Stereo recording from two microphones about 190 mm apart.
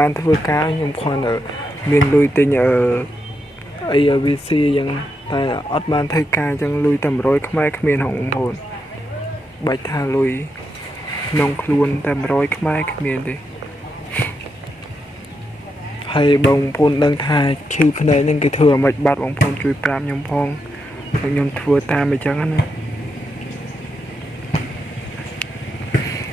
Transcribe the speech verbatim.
Anh thưa cá nhung khoan ở miền lui tình ở a vê xêยังแต่อดมันthay caจังลุยตำรอยขมายขมิ้นของผลใบทาลุยนองคลวนตำรอยขมายขมิ้นดิให้บงพลดังทายชื่อพนัยยังกิเถื่อมัดบัดบงพลจุยปรามยมพองยมทัวตามไปจังนั้น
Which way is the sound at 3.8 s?
25° left (ahead or behind).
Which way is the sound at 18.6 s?
15° left (ahead or behind).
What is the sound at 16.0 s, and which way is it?
Speech, 25° left (ahead or behind).